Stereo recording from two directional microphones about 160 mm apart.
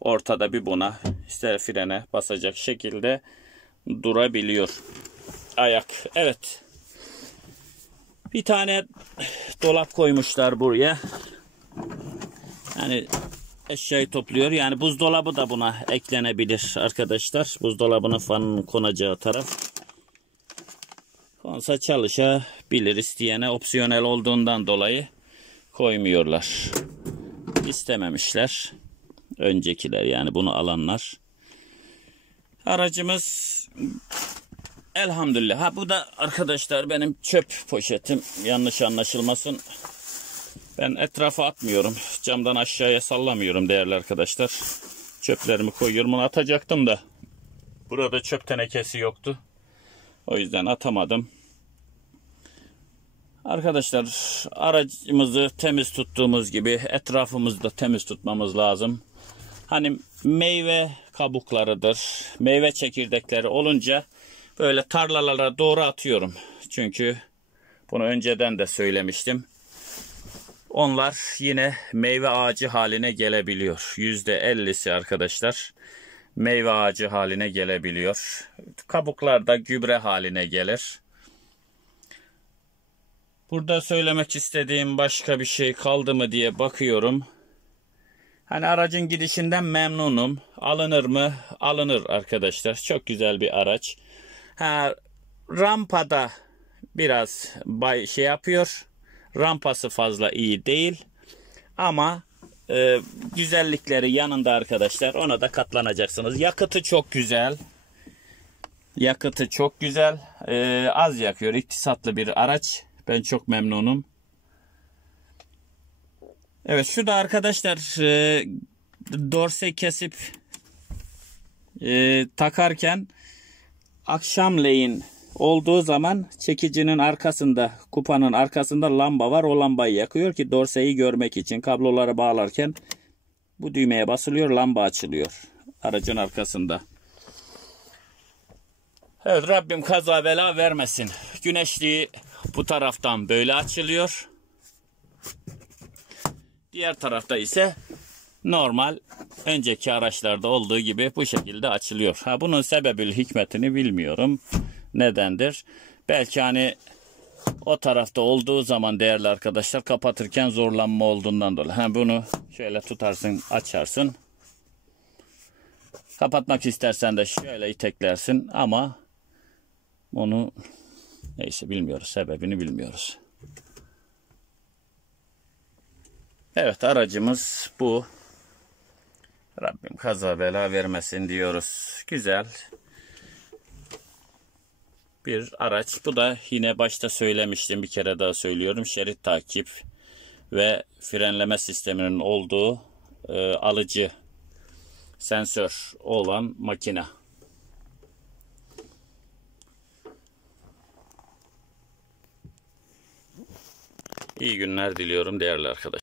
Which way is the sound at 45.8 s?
45° right (ahead or behind).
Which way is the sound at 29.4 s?
50° right (ahead or behind).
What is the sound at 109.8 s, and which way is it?
Speech, 5° right (ahead or behind).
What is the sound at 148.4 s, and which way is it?
Speech, 50° right (ahead or behind).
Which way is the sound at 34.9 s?
45° right (ahead or behind).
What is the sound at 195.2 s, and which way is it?
Speech, 35° right (ahead or behind).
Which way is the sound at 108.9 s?
35° right (ahead or behind).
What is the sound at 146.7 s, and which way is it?
Speech, 35° right (ahead or behind).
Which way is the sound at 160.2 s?
70° right (ahead or behind).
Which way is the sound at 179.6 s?
10° right (ahead or behind).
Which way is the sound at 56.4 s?
20° right (ahead or behind).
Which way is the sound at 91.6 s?
30° right (ahead or behind).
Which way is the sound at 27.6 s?
35° right (ahead or behind).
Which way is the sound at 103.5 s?
20° right (ahead or behind).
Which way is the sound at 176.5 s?
40° right (ahead or behind).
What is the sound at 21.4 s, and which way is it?
Speech, 45° right (ahead or behind).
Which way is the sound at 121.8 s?
20° right (ahead or behind).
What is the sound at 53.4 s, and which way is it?
Speech, 40° right (ahead or behind).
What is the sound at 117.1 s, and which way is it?
Speech, 30° right (ahead or behind).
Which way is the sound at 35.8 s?
30° right (ahead or behind).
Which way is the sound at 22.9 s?
35° right (ahead or behind).